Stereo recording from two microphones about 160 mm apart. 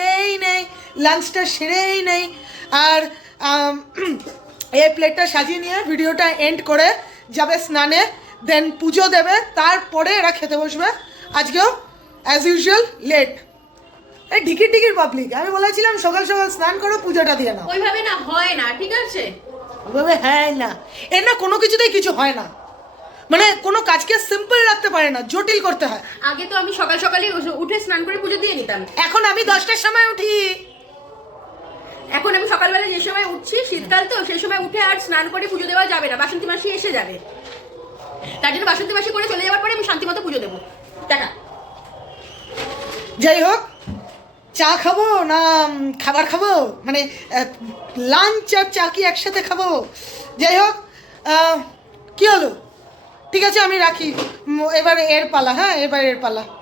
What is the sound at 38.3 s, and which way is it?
A woman's voice, 5° left (ahead or behind).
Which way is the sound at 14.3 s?
10° right (ahead or behind).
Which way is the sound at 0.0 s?
5° right (ahead or behind).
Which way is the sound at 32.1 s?
15° left (ahead or behind).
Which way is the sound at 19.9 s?
15° right (ahead or behind).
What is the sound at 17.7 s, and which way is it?
A woman's voice, centre (ahead or behind).